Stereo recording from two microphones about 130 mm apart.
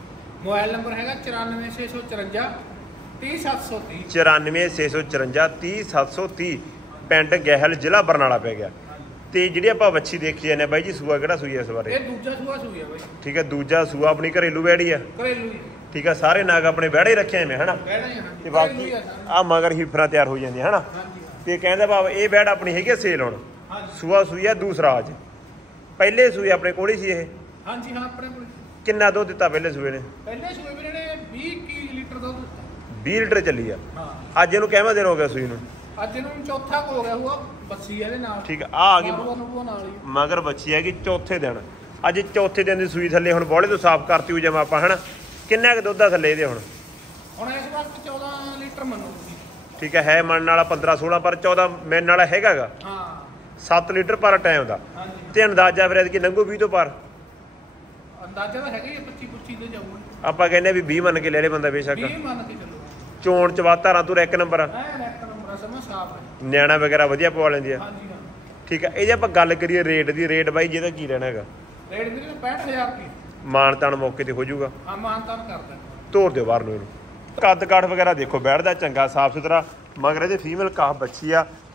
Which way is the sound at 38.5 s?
5° right (ahead or behind).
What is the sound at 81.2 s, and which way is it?
A man's voice, 30° right (ahead or behind).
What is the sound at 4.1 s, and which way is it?
A man's voice, 10° right (ahead or behind).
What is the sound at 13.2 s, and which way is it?
A man's voice, 15° right (ahead or behind).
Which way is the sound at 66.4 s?
10° right (ahead or behind).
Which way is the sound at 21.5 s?
20° right (ahead or behind).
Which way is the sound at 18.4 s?
25° right (ahead or behind).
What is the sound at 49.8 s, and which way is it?
A man's voice, 10° right (ahead or behind).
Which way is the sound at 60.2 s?
10° right (ahead or behind).